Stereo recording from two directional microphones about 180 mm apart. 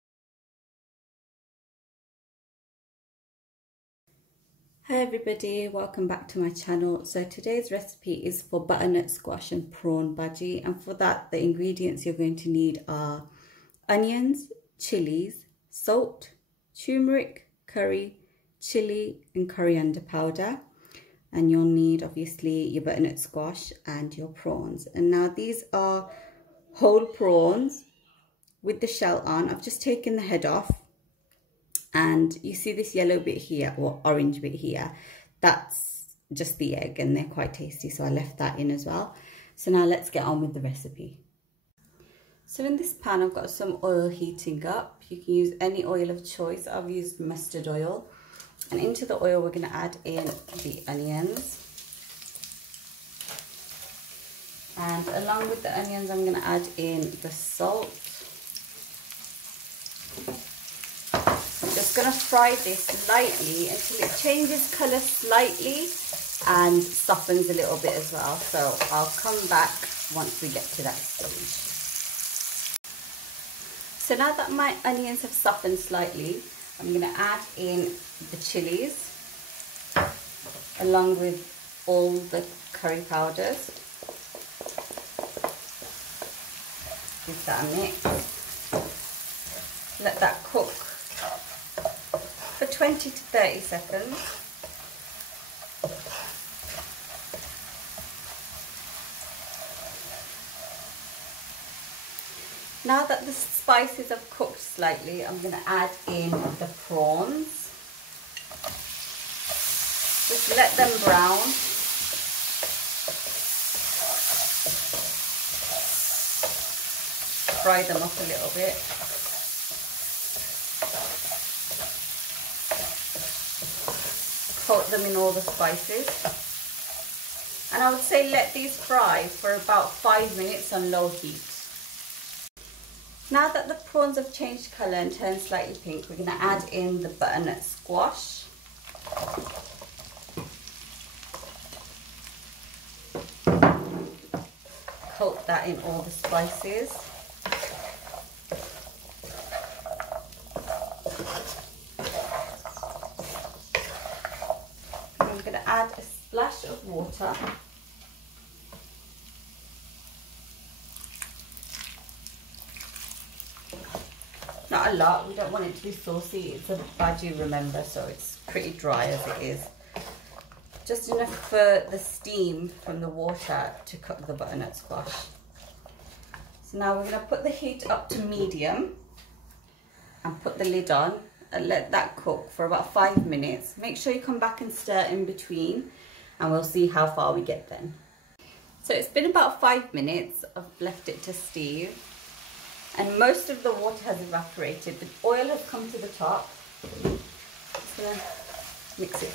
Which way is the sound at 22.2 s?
50° left (ahead or behind).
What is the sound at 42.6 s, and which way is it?
A woman's voice, 40° right (ahead or behind).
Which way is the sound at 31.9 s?
50° left (ahead or behind).